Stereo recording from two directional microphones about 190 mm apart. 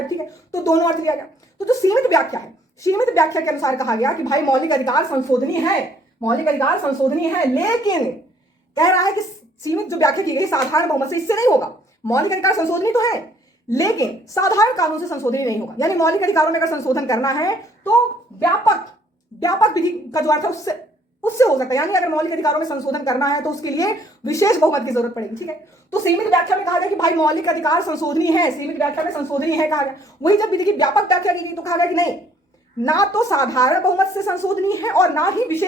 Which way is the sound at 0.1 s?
15° left (ahead or behind).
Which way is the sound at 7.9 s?
20° left (ahead or behind).